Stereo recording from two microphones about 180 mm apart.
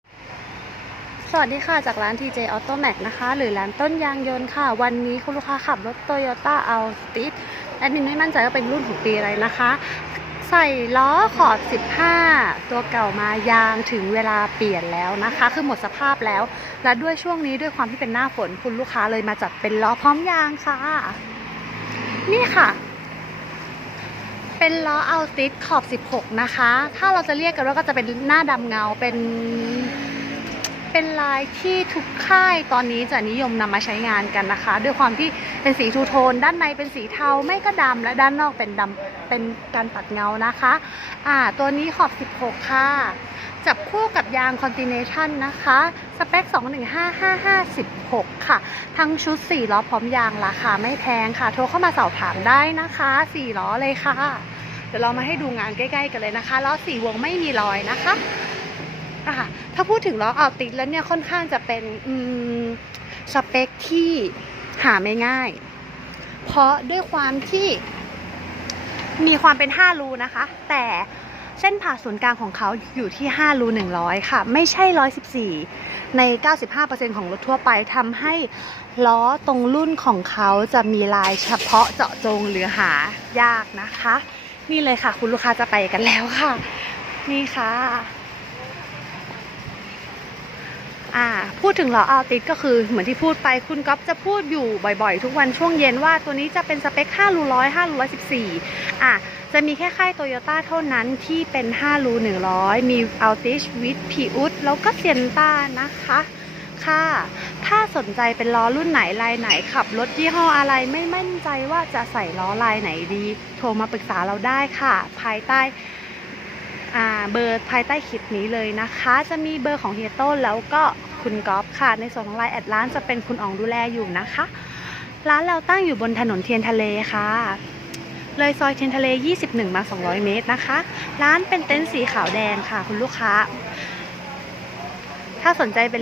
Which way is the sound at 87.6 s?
10° right (ahead or behind).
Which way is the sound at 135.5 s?
Centre (ahead or behind).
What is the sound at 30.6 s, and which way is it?
A woman's voice, 5° left (ahead or behind).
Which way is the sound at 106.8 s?
Centre (ahead or behind).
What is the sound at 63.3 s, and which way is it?
A woman's voice, centre (ahead or behind).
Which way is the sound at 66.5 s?
25° right (ahead or behind).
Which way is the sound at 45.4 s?
10° right (ahead or behind).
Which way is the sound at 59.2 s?
Centre (ahead or behind).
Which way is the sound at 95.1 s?
10° right (ahead or behind).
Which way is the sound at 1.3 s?
15° right (ahead or behind).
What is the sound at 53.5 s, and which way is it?
A woman's voice, 5° left (ahead or behind).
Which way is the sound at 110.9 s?
15° right (ahead or behind).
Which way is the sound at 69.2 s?
15° right (ahead or behind).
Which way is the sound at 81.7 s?
Centre (ahead or behind).